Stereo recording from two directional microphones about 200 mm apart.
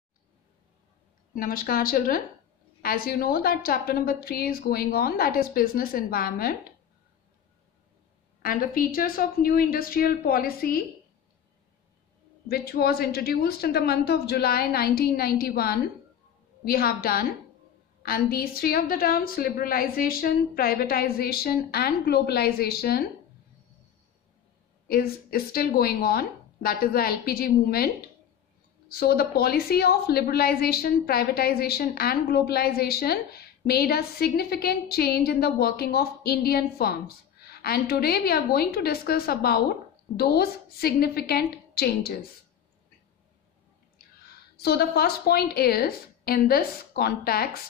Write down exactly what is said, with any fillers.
Namaskar children. As you know that chapter number three is going on, that is business environment and the features of new industrial policy which was introduced in the month of July nineteen ninety-one we have done, and these three of the terms, liberalization, privatization and globalization, is, is still going on, that is the L P G movement. So the policy of liberalization, privatization and globalization made a significant change in the working of Indian firms. And today we are going to discuss about those significant changes. So the first point is, in this context,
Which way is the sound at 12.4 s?
50° left (ahead or behind).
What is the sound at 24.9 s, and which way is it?
A woman's voice, 50° left (ahead or behind).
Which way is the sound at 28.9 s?
50° left (ahead or behind).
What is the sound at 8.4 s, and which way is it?
A woman's voice, 45° left (ahead or behind).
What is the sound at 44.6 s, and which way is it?
A woman's voice, 55° left (ahead or behind).